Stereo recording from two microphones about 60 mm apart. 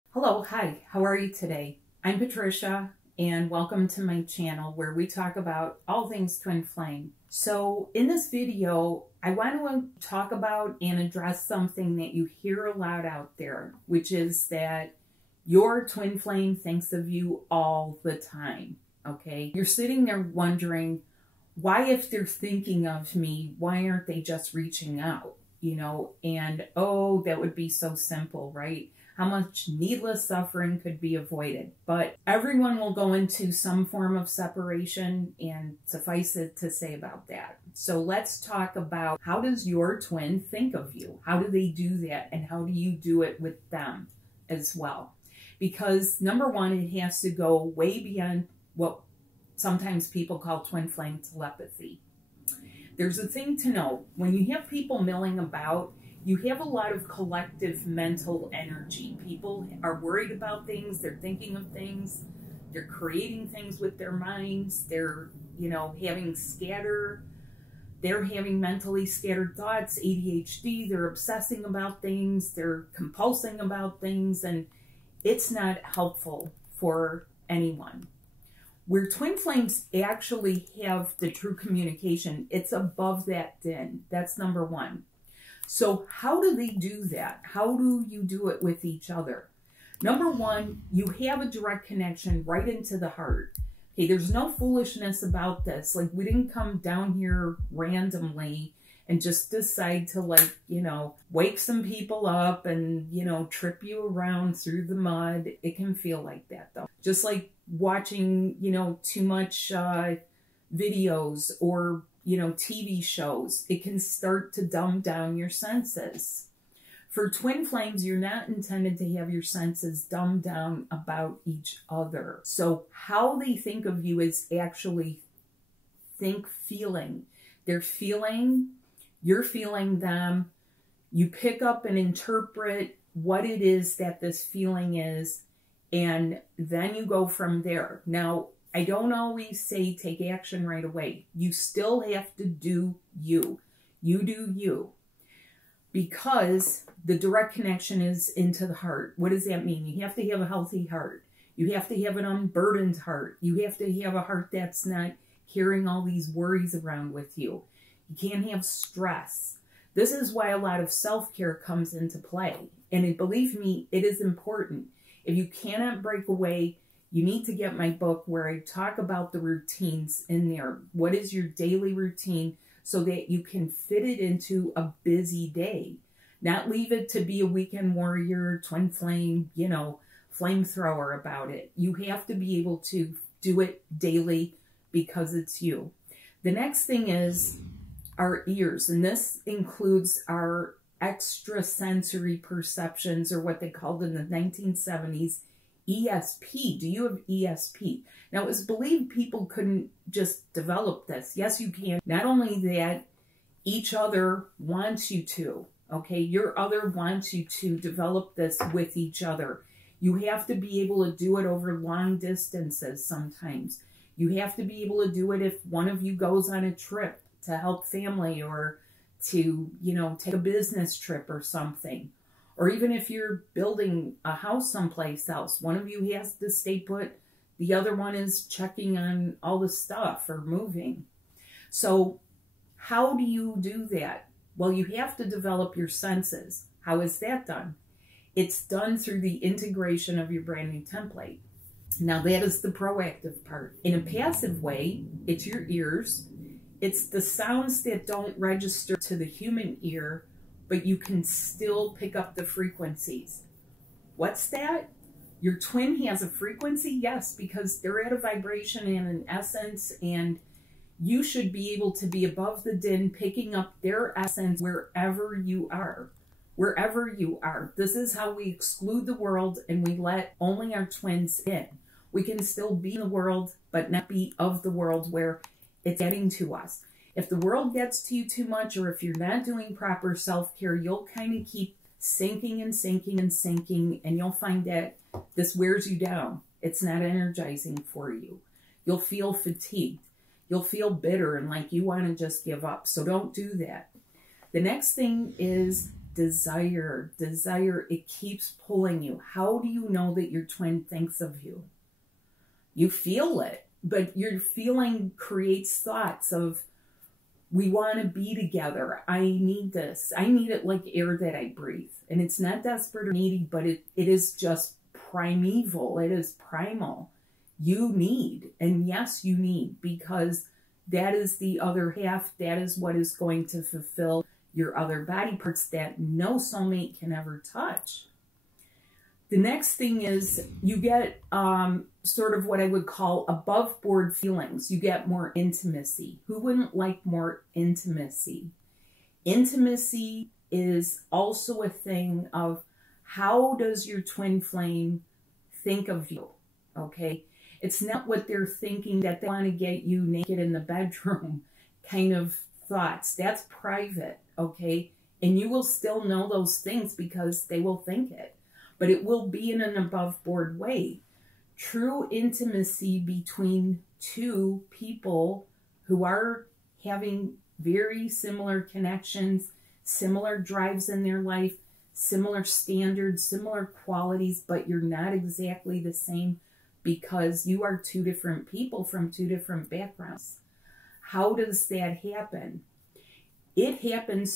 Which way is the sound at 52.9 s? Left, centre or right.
Left.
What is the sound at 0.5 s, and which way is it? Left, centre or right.
Speech, left.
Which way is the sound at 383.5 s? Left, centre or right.
Left.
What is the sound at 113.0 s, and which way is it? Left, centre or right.
Speech, left.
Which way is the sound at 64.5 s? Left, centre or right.
Left.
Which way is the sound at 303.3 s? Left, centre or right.
Left.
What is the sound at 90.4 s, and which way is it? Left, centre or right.
Speech, left.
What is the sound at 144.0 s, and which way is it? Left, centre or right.
Speech, left.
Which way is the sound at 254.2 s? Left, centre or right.
Left.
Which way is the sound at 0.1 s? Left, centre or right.
Left.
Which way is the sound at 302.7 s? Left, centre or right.
Left.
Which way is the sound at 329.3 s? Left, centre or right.
Left.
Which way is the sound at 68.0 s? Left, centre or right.
Left.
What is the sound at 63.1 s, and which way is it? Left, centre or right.
A woman's voice, left.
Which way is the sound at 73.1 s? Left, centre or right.
Left.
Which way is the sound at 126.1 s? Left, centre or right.
Left.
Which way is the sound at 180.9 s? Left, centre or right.
Left.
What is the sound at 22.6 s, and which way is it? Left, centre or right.
Speech, left.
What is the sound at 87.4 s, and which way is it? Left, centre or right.
Speech, left.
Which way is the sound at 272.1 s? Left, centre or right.
Left.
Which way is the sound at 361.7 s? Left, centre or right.
Left.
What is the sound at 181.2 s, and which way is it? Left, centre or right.
Speech, left.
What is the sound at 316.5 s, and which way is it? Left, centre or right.
Speech, left.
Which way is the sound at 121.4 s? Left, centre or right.
Left.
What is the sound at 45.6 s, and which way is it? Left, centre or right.
Speech, left.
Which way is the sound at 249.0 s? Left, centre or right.
Left.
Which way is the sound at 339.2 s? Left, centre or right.
Left.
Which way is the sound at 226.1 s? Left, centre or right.
Left.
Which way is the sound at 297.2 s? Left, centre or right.
Left.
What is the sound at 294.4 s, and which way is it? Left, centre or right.
Speech, left.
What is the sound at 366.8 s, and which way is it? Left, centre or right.
Speech, left.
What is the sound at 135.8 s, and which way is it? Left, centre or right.
Speech, left.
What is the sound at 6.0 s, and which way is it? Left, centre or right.
Speech, left.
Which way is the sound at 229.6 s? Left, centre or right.
Left.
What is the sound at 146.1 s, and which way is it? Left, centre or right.
Speech, left.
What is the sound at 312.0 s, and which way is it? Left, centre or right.
Speech, left.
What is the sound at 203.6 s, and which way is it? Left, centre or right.
Speech, left.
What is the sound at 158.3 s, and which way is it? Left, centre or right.
Speech, left.